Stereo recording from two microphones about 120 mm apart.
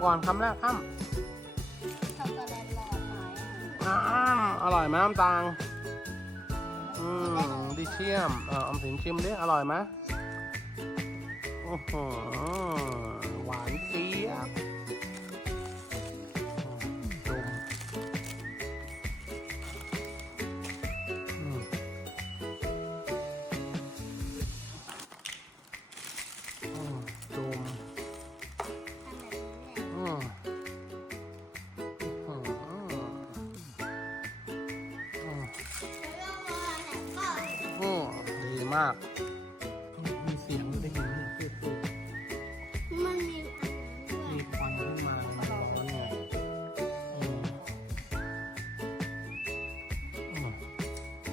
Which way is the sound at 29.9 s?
25° right (ahead or behind).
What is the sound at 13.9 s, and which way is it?
Music, 25° right (ahead or behind).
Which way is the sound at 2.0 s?
Centre (ahead or behind).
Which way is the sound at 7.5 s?
25° right (ahead or behind).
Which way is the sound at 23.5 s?
Centre (ahead or behind).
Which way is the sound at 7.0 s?
Centre (ahead or behind).